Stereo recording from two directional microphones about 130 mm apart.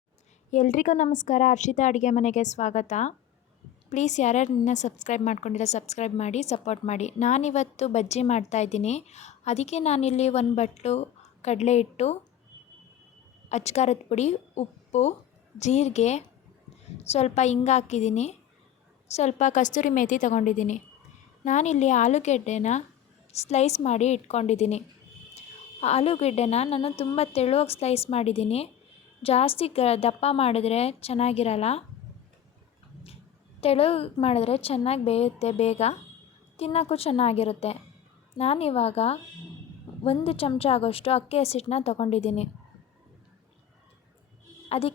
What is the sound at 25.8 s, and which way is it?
A woman's voice, 50° left (ahead or behind).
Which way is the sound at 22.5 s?
65° left (ahead or behind).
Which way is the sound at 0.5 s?
80° left.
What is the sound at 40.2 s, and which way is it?
A woman's voice, 45° left (ahead or behind).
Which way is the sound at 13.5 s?
60° left (ahead or behind).